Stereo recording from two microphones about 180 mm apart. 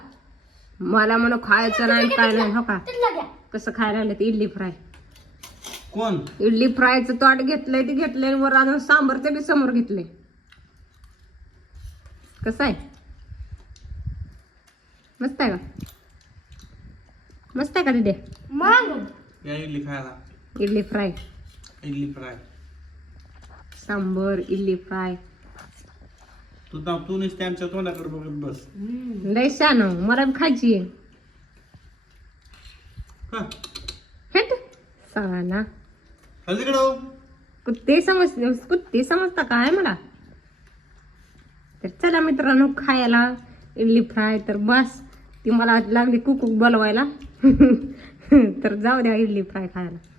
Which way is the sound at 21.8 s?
Centre (ahead or behind).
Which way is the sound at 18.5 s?
15° left (ahead or behind).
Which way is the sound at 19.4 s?
Centre (ahead or behind).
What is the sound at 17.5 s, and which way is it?
A woman's voice, centre (ahead or behind).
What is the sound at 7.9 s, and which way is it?
Speech, 25° right (ahead or behind).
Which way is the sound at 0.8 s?
5° left (ahead or behind).